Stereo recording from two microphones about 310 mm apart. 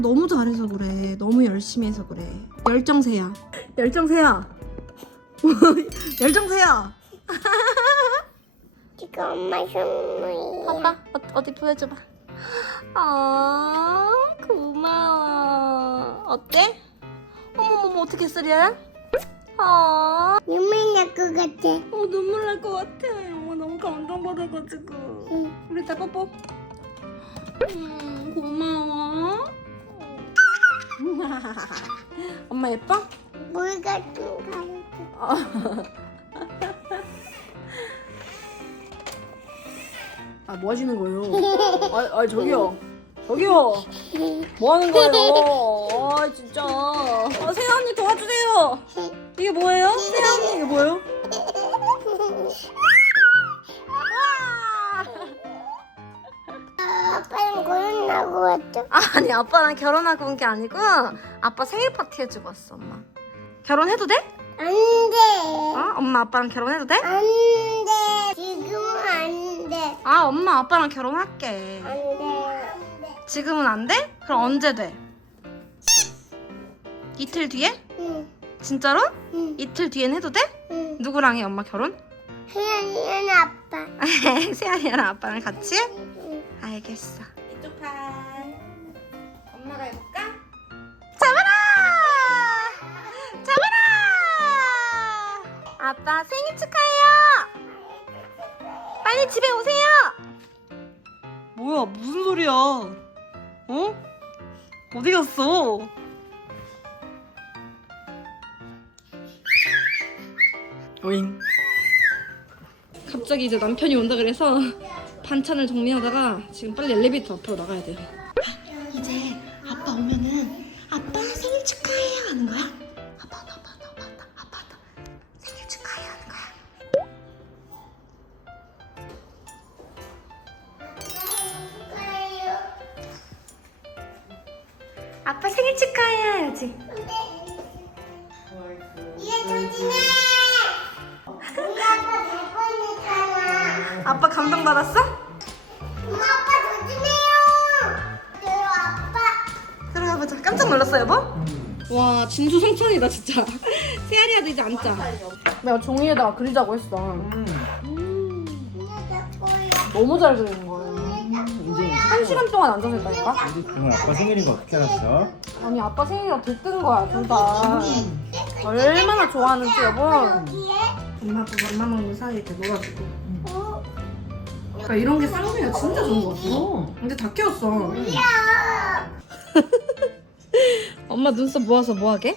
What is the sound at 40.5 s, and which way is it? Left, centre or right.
Speech, centre.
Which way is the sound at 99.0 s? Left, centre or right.
Centre.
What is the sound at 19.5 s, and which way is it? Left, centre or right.
Wail, centre.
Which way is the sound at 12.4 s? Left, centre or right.
Centre.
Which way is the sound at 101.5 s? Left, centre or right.
Centre.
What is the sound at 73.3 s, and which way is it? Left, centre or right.
A child's voice, centre.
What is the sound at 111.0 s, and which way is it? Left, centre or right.
Music, centre.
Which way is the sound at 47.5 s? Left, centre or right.
Centre.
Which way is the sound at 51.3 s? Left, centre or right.
Centre.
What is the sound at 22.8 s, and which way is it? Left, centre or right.
Music, centre.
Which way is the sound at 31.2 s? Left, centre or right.
Centre.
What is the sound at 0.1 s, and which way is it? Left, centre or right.
Speech, centre.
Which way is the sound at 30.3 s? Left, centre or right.
Centre.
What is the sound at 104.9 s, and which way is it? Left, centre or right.
Speech, centre.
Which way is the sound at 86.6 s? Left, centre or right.
Centre.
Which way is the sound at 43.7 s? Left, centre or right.
Centre.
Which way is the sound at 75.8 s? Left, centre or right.
Centre.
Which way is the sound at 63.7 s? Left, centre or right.
Centre.